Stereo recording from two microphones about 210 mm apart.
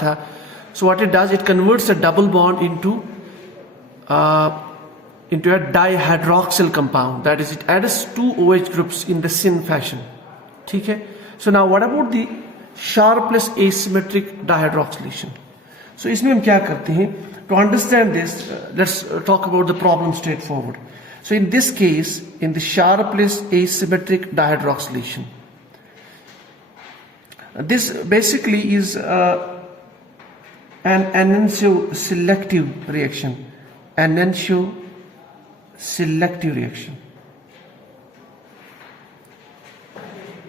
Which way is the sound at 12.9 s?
50° right (ahead or behind).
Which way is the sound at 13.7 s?
90° right.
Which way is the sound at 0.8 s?
85° right.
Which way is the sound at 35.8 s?
40° right (ahead or behind).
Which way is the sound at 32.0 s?
40° right (ahead or behind).